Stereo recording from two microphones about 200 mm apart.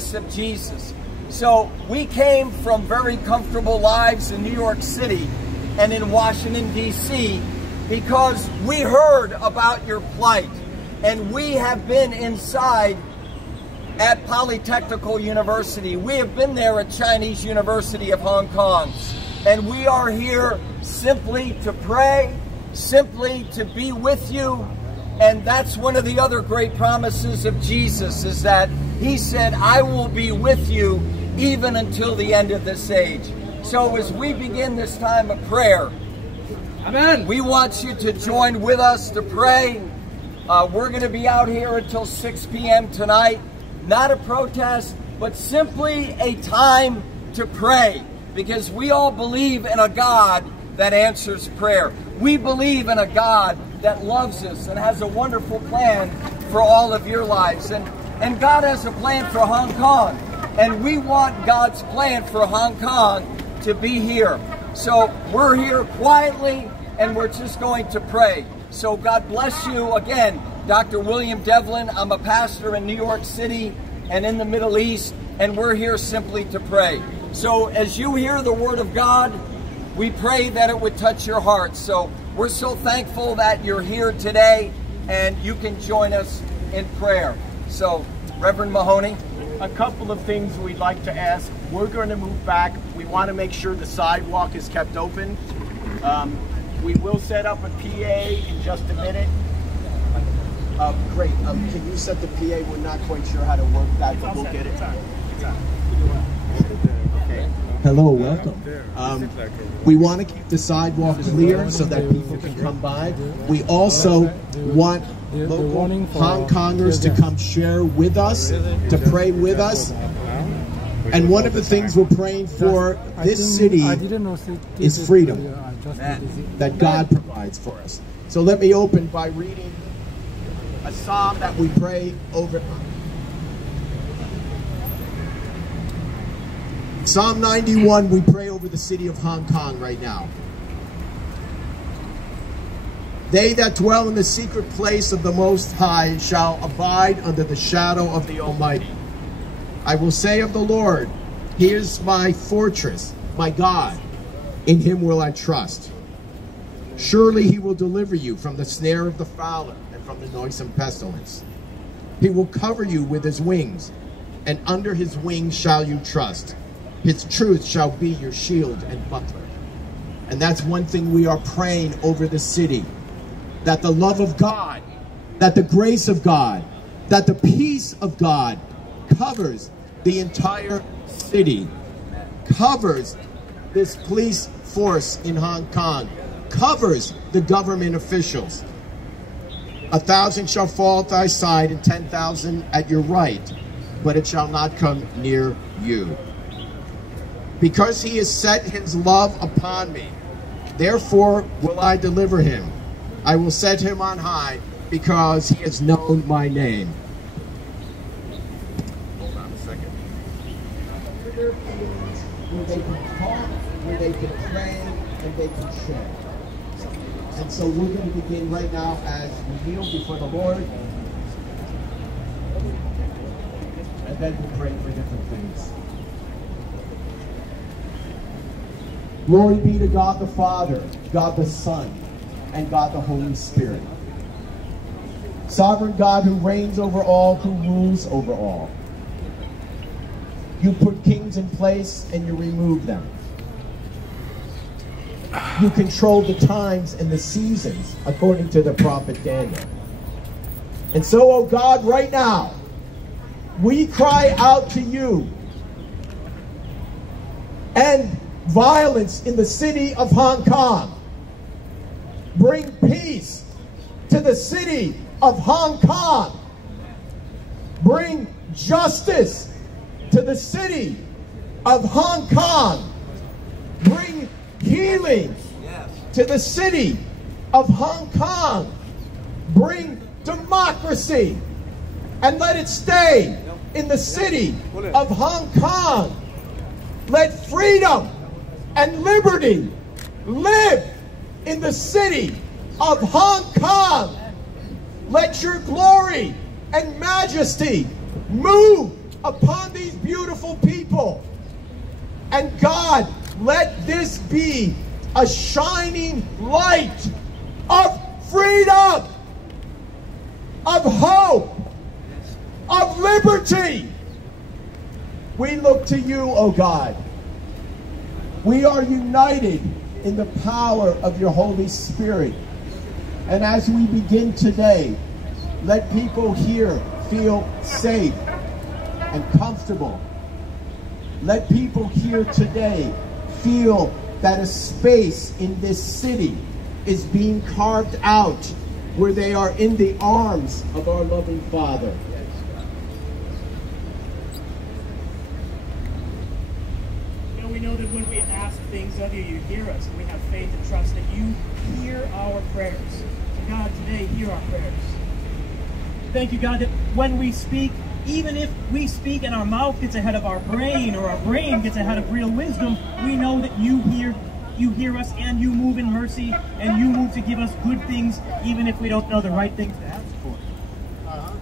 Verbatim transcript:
of Jesus. So we came from very comfortable lives in New York City and in Washington, D C because we heard about your plight, and we have been inside at Polytechnical University. We have been there at Chinese University of Hong Kong, and we are here simply to pray, simply to be with you. And that's one of the other great promises of Jesus, is that he said, I will be with you even until the end of this age. So as we begin this time of prayer, Amen, we want you to join with us to pray. Uh, we're going to be out here until six p m tonight. Not a protest, but simply a time to pray, because we all believe in a God that answers prayer. We believe in a God that loves us and has a wonderful plan for all of your lives. And, and God has a plan for Hong Kong. And we want God's plan for Hong Kong to be here. So we're here quietly, and we're just going to pray. So God bless you. Again, Doctor William Devlin. I'm a pastor in New York City and in the Middle East, and we're here simply to pray. So as you hear the word of God, we pray that it would touch your heart. So we're so thankful that you're here today, and you can join us in prayer. So, Reverend Mahoney. A couple of things we'd like to ask. We're going to move back. We want to make sure the sidewalk is kept open. Um, we will set up a P A in just a minute. Uh, great. Um, can you set the P A? We're not quite sure how to work that, but we'll get it. Okay. Hello, welcome. Um, we want to keep the sidewalk clear so that people can come by. We also want local Hong Kongers to come share with us, to pray with us. And one of the things we're praying for this city is freedom that God provides for us. So let me open by reading a psalm that we pray over. Psalm ninety-one, we pray over the city of Hong Kong right now. They that dwell in the secret place of the Most High shall abide under the shadow of the Almighty. I will say of the Lord, he is my fortress, my God. In him will I trust. Surely he will deliver you from the snare of the fowler and from the noisome pestilence. He will cover you with his wings, and under his wings shall you trust. His truth shall be your shield and buckler. And that's one thing we are praying over the city. That the love of God, that the grace of God, that the peace of God covers the entire city, covers this police force in Hong Kong, covers the government officials, A thousand shall fall at thy side, and ten thousand at your right, but it shall not come near you. Because he has set his love upon me, therefore will I deliver him. I will set him on high, because he has known my name. Hold on a second. Where they can talk, where they can pray, and they can share. And so we're going to begin right now as we kneel before the Lord. And then we'll pray for different things. Glory be to God the Father, God the Son, and God the Holy Spirit. Sovereign God who reigns over all, who rules over all. You put kings in place and you remove them. You control the times and the seasons, according to the prophet Daniel. And so, oh God, right now, we cry out to you. End violence in the city of Hong Kong. Bring peace to the city of Hong Kong. Bring justice to the city of Hong Kong. Bring healing yes. to the city of Hong Kong. Bring democracy and let it stay in the city of Hong Kong. Let freedom and liberty live in the city of Hong Kong. Let your glory and majesty move upon these beautiful people. And God, let this be a shining light of freedom, of hope, of liberty. We look to you, O God. We are united in the power of your Holy Spirit. And as we begin today, let people here feel safe and comfortable. Let people here today feel that a space in this city is being carved out where they are in the arms of our loving Father. You know, we know that when we ask things of you, you hear us, and we have faith and trust that you hear our prayers. So God, today, hear our prayers. Thank you, God, that when we speak, even if we speak and our mouth gets ahead of our brain, or our brain gets ahead of real wisdom, we know that you hear you hear us, and you move in mercy, and you move to give us good things, even if we don't know the right things to ask for.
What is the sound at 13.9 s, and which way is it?
A man's voice, 20° left (ahead or behind).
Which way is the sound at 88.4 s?
20° left (ahead or behind).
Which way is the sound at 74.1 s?
25° left (ahead or behind).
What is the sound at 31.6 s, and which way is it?
A man's voice, 20° left (ahead or behind).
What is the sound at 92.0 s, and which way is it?
Speech, 5° left (ahead or behind).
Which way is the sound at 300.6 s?
Centre (ahead or behind).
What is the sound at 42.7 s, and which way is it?
A man's voice, 20° left (ahead or behind).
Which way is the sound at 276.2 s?
Centre (ahead or behind).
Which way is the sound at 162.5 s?
15° left (ahead or behind).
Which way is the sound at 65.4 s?
25° left (ahead or behind).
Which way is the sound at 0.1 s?
20° left (ahead or behind).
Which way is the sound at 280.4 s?
5° right (ahead or behind).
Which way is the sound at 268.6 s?
5° left (ahead or behind).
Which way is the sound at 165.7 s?
20° left (ahead or behind).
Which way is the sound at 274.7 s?
5° left (ahead or behind).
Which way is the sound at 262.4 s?
10° left (ahead or behind).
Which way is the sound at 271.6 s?
10° left (ahead or behind).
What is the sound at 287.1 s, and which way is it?
A man's voice, centre (ahead or behind).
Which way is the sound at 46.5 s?
20° left (ahead or behind).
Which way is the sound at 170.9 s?
15° left (ahead or behind).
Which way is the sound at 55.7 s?
25° left (ahead or behind).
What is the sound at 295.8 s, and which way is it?
A man's voice, centre (ahead or behind).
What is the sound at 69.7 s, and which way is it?
A man's voice, 25° left (ahead or behind).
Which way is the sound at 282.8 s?
5° right (ahead or behind).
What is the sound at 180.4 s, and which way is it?
A man's voice, centre (ahead or behind).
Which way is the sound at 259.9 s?
10° left (ahead or behind).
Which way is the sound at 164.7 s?
5° left (ahead or behind).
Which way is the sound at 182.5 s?
20° left (ahead or behind).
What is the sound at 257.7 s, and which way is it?
A man's voice, 10° left (ahead or behind).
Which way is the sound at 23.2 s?
20° left (ahead or behind).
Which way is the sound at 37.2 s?
20° left (ahead or behind).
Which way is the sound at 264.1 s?
10° left (ahead or behind).